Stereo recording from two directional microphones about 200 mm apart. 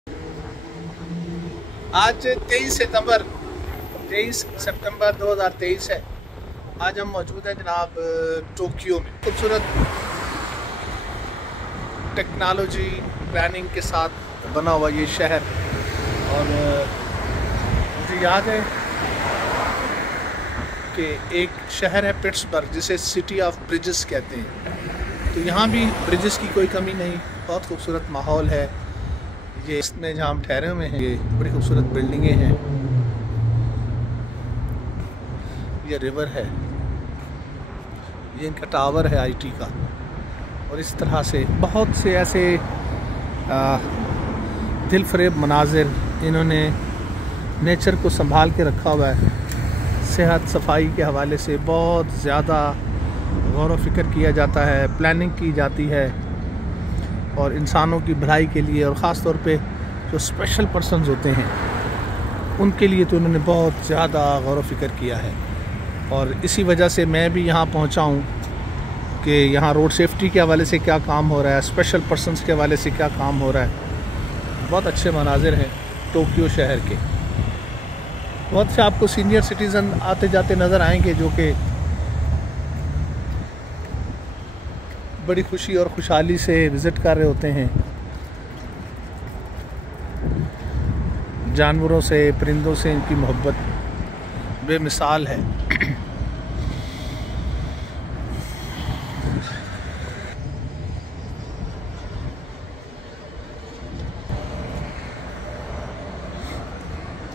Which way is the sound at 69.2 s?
Centre (ahead or behind).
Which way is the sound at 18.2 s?
5° right (ahead or behind).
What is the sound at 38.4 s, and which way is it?
Speech, 5° right (ahead or behind).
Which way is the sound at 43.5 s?
5° right (ahead or behind).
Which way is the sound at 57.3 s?
Centre (ahead or behind).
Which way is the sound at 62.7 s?
Centre (ahead or behind).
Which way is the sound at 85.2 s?
Centre (ahead or behind).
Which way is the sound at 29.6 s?
Centre (ahead or behind).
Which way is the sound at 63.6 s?
5° right (ahead or behind).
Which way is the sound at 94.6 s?
Centre (ahead or behind).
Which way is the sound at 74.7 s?
5° right (ahead or behind).